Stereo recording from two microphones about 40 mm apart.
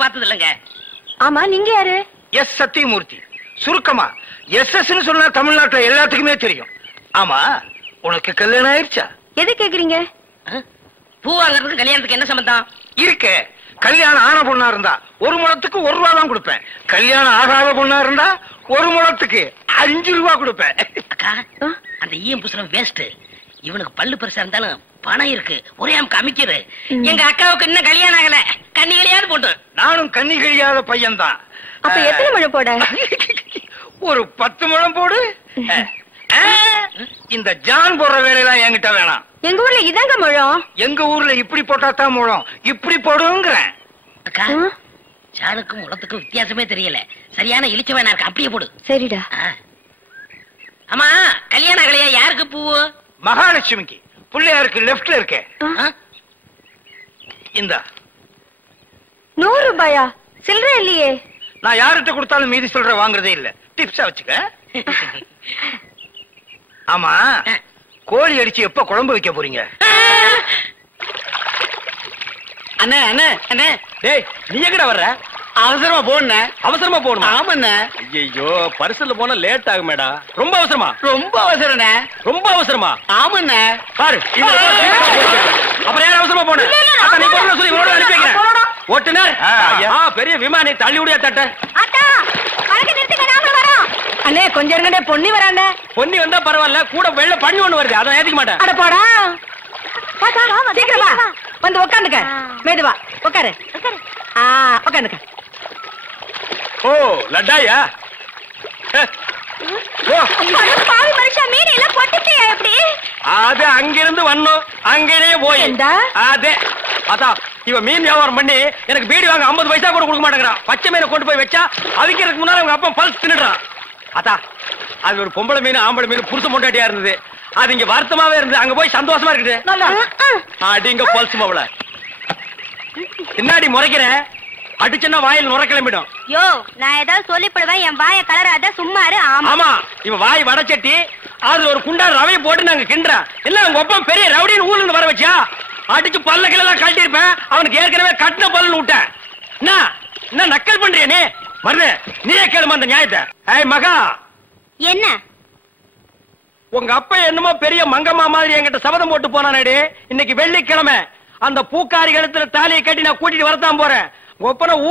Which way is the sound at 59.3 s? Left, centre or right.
Left.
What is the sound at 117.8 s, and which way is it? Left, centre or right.
Speech, left.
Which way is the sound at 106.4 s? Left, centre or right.
Left.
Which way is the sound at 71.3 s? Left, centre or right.
Left.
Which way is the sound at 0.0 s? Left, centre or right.
Left.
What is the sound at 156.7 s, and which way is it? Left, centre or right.
A man's voice, left.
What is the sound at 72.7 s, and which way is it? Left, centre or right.
Speech, left.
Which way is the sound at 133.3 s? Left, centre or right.
Left.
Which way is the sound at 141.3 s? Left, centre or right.
Left.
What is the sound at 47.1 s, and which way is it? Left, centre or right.
A woman's voice, left.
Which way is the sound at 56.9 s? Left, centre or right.
Left.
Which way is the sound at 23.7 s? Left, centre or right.
Left.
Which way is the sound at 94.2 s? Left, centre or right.
Left.